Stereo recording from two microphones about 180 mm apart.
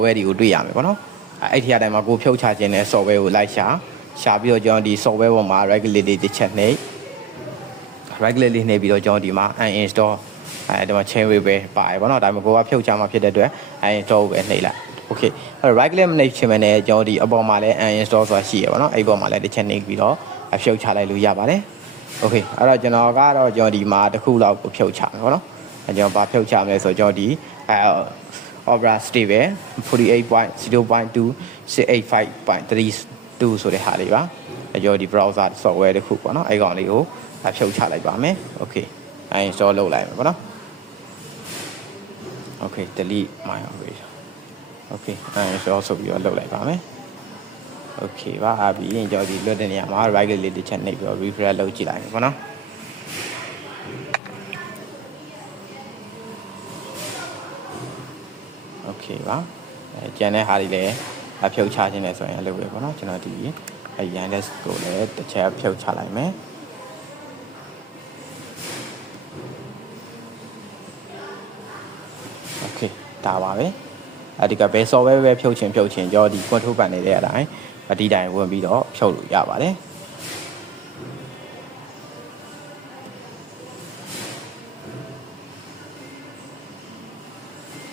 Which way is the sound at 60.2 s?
35° right (ahead or behind).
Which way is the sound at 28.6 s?
55° right (ahead or behind).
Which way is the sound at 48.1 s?
30° right (ahead or behind).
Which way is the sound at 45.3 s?
35° right (ahead or behind).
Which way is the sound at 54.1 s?
70° right (ahead or behind).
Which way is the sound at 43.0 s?
40° right (ahead or behind).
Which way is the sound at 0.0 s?
55° right (ahead or behind).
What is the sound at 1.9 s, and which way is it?
Speech, 40° right (ahead or behind).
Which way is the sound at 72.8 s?
25° right (ahead or behind).